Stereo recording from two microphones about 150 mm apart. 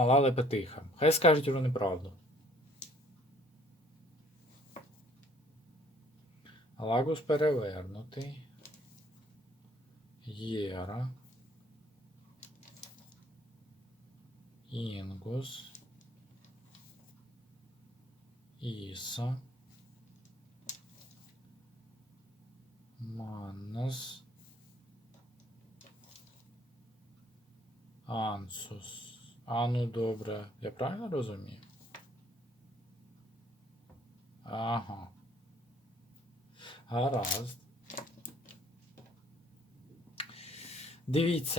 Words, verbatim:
Мала Лепетиха. Хай скажуть вони правду. Лагус перевернутий. Єра. Інгус. Іса. Маннас. Ансус. А, ну добре. Я правильно розумію? Ага. Гаразд. Дивіться.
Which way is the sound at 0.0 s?
45° left (ahead or behind).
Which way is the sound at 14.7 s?
35° left (ahead or behind).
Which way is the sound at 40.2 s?
40° left (ahead or behind).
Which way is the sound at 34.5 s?
35° left (ahead or behind).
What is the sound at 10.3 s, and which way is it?
Speech, 30° left (ahead or behind).